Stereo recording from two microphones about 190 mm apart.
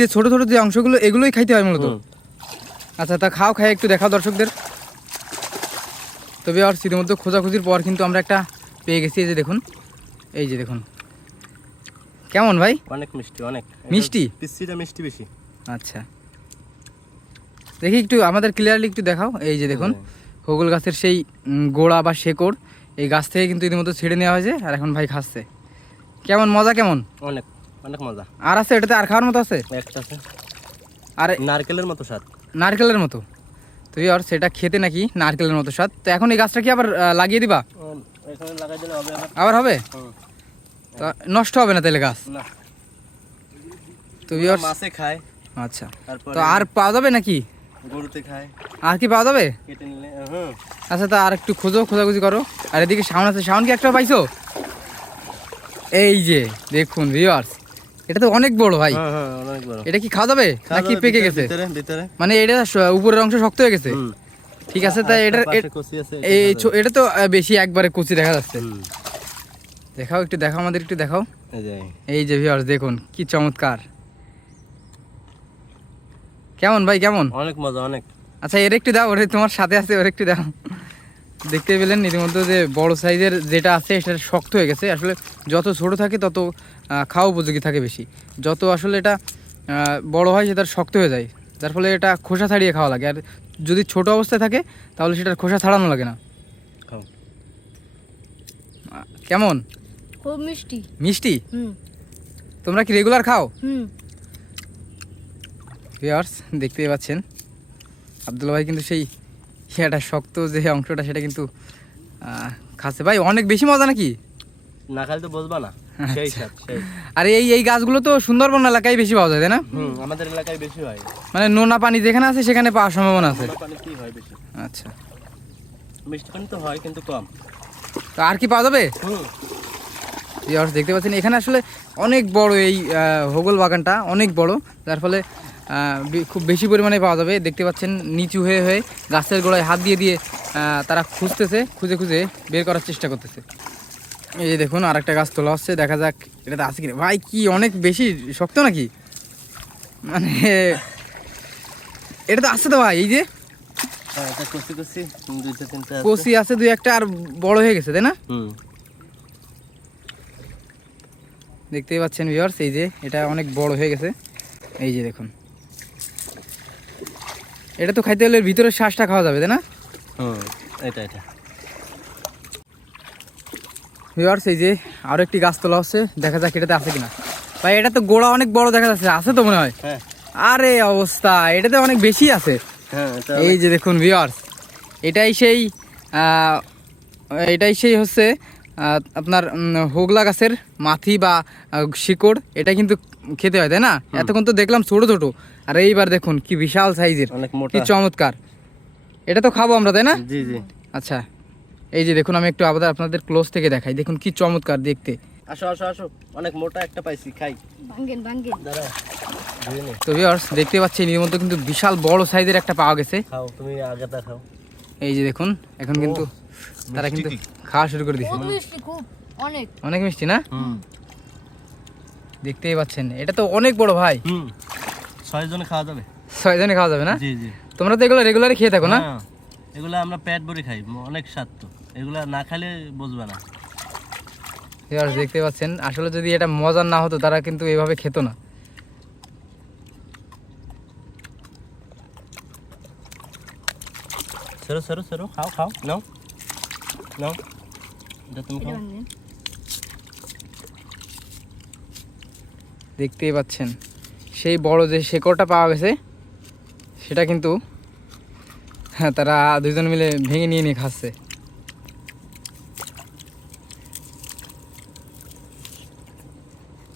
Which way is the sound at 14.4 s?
15° left (ahead or behind).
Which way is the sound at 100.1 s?
5° left (ahead or behind).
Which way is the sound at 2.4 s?
30° right (ahead or behind).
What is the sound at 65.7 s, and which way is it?
Speech, 25° left (ahead or behind).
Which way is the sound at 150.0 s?
Centre (ahead or behind).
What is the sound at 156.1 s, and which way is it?
Speech, centre (ahead or behind).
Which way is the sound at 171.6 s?
40° right (ahead or behind).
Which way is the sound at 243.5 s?
20° left (ahead or behind).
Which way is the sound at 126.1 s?
10° left (ahead or behind).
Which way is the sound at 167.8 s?
5° left (ahead or behind).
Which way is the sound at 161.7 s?
Centre (ahead or behind).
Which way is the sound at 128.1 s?
5° right (ahead or behind).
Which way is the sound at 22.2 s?
5° left (ahead or behind).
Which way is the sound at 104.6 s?
65° left (ahead or behind).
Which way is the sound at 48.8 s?
10° left (ahead or behind).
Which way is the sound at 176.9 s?
5° right (ahead or behind).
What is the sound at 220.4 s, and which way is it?
Speech, 15° right (ahead or behind).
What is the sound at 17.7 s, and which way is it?
Speech, 5° left (ahead or behind).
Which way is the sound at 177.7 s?
10° left (ahead or behind).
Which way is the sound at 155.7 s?
20° left (ahead or behind).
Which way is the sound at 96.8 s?
50° left (ahead or behind).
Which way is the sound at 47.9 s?
10° right (ahead or behind).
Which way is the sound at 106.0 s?
Centre (ahead or behind).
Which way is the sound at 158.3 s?
25° left (ahead or behind).